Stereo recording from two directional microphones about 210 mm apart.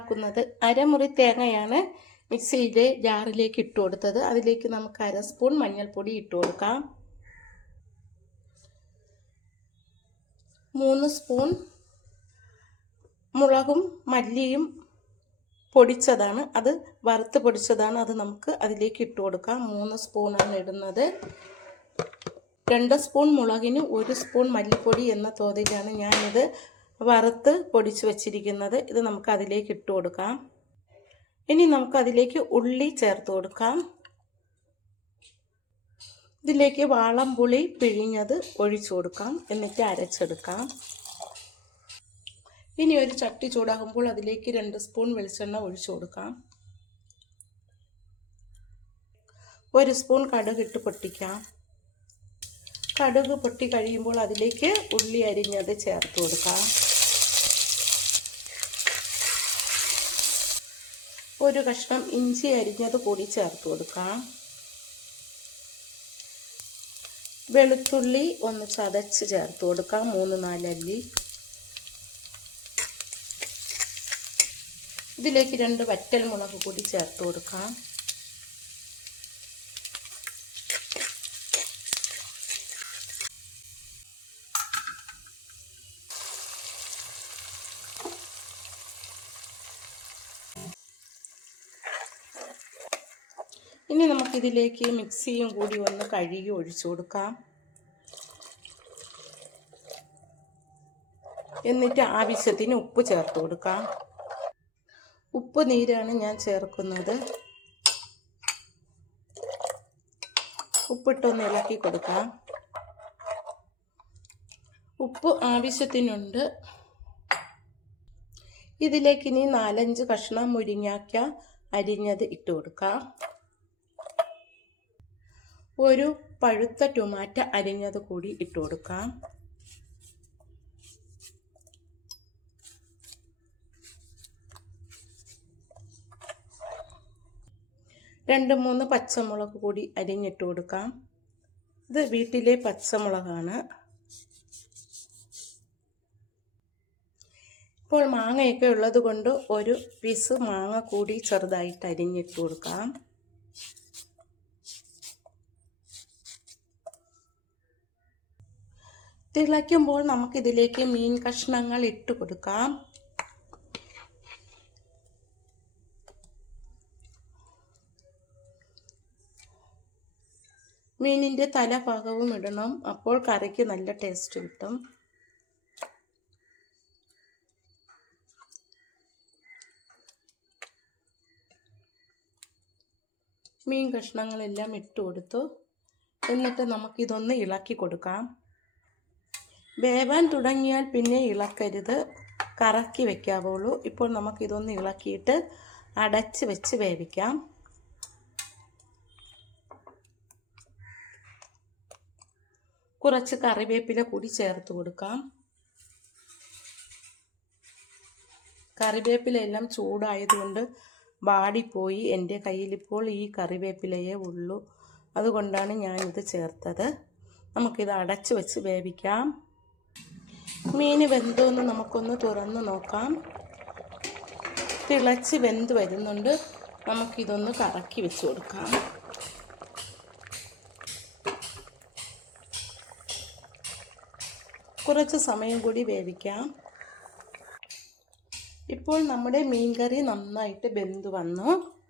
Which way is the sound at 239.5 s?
30° left (ahead or behind).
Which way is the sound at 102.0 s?
25° left (ahead or behind).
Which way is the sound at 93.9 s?
35° left (ahead or behind).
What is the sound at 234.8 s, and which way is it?
Speech, 30° left (ahead or behind).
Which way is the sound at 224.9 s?
25° left (ahead or behind).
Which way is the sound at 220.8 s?
30° left (ahead or behind).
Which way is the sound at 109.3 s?
15° right (ahead or behind).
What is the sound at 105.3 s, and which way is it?
A woman's voice, 35° left (ahead or behind).